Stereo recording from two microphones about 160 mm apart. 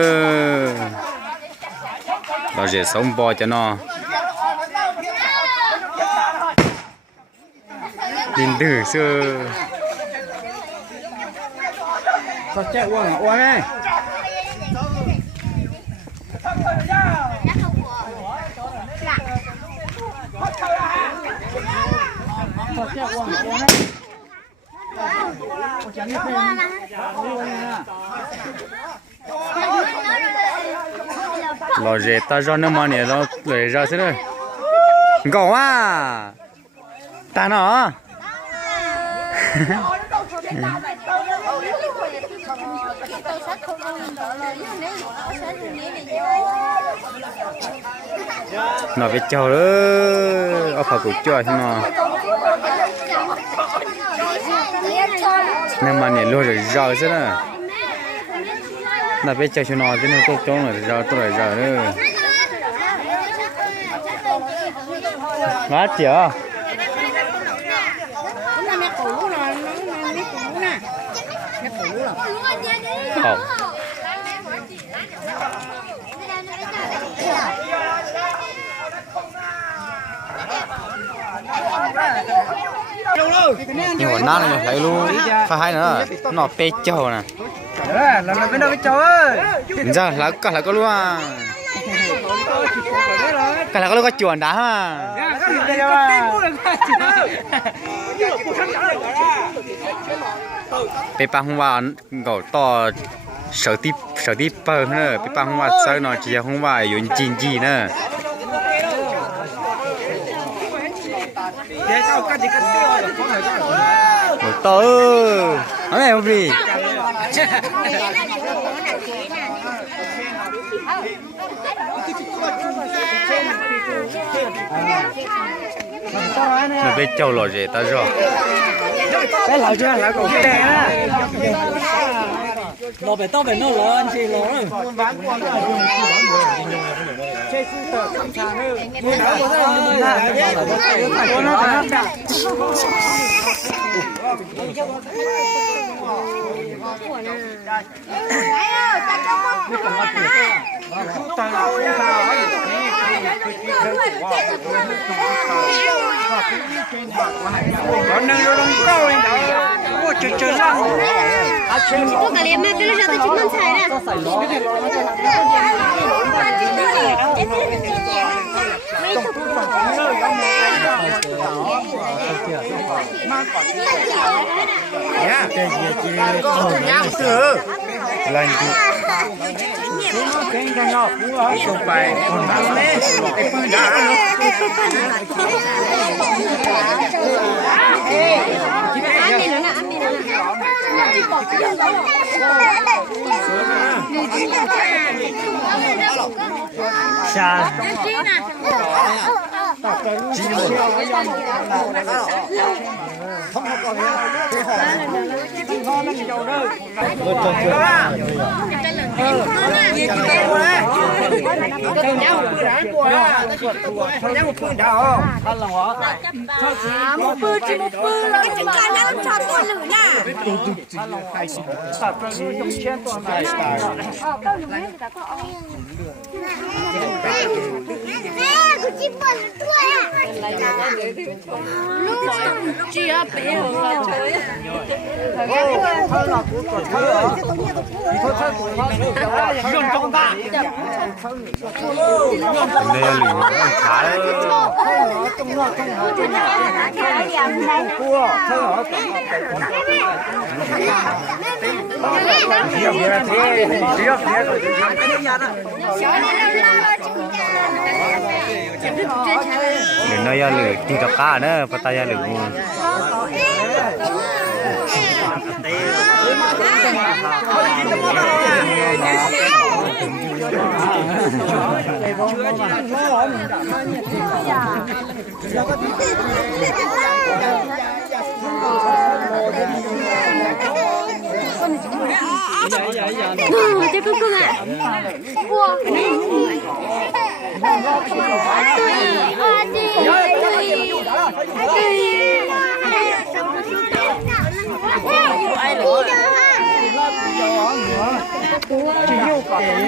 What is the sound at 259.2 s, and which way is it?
Speech, 50° right (ahead or behind).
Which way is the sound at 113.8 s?
80° left.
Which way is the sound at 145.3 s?
75° left (ahead or behind).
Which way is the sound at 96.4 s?
85° left.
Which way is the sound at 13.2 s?
55° right (ahead or behind).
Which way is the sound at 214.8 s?
30° right (ahead or behind).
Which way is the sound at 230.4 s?
45° right (ahead or behind).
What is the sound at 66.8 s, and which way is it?
Chatter, 90° left.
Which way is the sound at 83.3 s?
60° left (ahead or behind).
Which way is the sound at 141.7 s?
15° left (ahead or behind).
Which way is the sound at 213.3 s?
35° right (ahead or behind).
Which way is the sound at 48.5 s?
Centre (ahead or behind).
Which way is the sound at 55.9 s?
5° left (ahead or behind).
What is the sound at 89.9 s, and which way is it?
Speech, centre (ahead or behind).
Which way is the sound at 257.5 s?
65° right (ahead or behind).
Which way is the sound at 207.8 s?
15° left (ahead or behind).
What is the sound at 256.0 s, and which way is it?
Speech, 70° right (ahead or behind).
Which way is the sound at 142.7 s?
45° left (ahead or behind).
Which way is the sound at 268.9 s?
75° left (ahead or behind).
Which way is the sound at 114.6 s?
15° right (ahead or behind).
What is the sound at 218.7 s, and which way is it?
Speech, 35° right (ahead or behind).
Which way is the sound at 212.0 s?
45° right (ahead or behind).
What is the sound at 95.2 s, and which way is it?
Speech, 70° left (ahead or behind).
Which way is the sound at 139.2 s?
45° right (ahead or behind).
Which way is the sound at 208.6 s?
70° left (ahead or behind).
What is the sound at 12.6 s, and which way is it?
Speech, 35° right (ahead or behind).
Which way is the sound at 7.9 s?
20° left (ahead or behind).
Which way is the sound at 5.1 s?
30° left (ahead or behind).